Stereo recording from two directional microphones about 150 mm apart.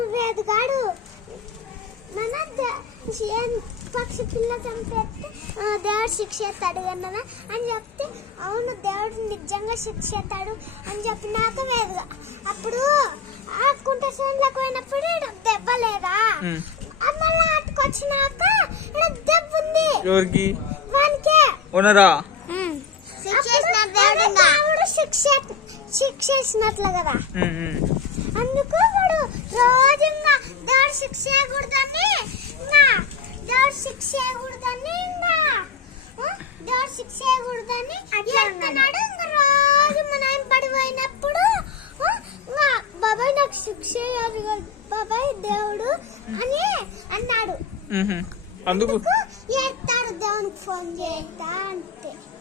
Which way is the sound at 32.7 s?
90° right.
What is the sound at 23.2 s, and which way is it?
Children playing, 90° left.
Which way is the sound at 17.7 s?
15° right (ahead or behind).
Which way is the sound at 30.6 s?
90° right.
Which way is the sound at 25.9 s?
20° right (ahead or behind).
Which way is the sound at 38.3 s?
85° left.